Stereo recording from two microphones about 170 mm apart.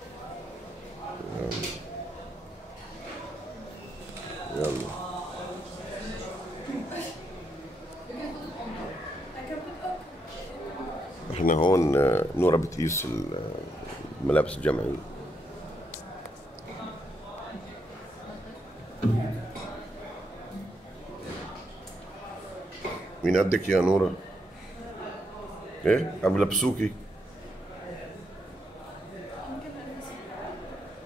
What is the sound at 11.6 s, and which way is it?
Speech, 20° left (ahead or behind).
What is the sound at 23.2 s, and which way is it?
Speech, 5° right (ahead or behind).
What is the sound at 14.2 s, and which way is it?
Speech, 10° left (ahead or behind).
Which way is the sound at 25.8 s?
5° left (ahead or behind).